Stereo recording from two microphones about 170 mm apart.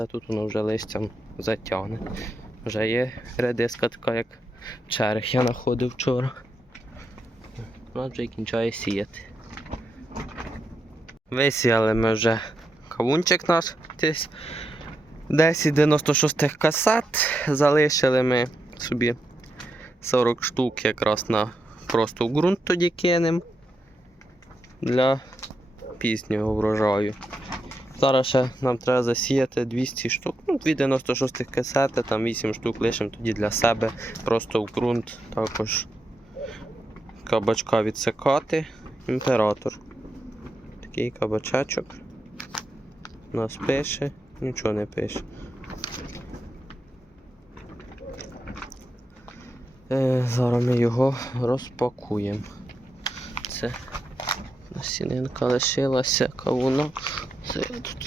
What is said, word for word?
А тут воно вже листям затягне. Вже є редиска така, як черг я знаходив вчора. Вона вже кінчає сіяти. Висіяли ми вже кавунчик наш, десять дев'яносто шість касет. Залишили ми собі сорок штук якраз на просто в ґрунт тоді кинемо для пізнього врожаю. Зараз ще нам треба засіяти двісті штук, ну дві дев'яносто шість касети, там вісім штук лишимо тоді для себе, просто в ґрунт також кабачка відсикати. Імператор. Такий кабачачок. У нас пише, нічого не пише. Е, зараз ми його розпакуємо. Це насінинка лишилася, кавуна. Це тут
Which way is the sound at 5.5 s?
55° left (ahead or behind).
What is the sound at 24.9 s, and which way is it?
Speech, 30° left (ahead or behind).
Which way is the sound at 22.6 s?
25° left (ahead or behind).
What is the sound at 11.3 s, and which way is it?
Speech, 15° left (ahead or behind).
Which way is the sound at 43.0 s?
15° left (ahead or behind).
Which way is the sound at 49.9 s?
15° left (ahead or behind).